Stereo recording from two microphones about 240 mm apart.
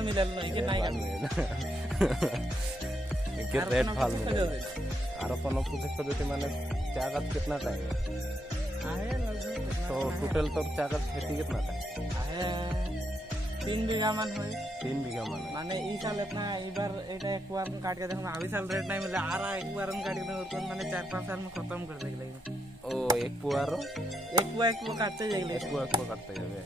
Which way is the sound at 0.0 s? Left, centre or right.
Centre.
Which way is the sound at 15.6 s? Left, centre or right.
Centre.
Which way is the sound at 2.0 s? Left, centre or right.
Centre.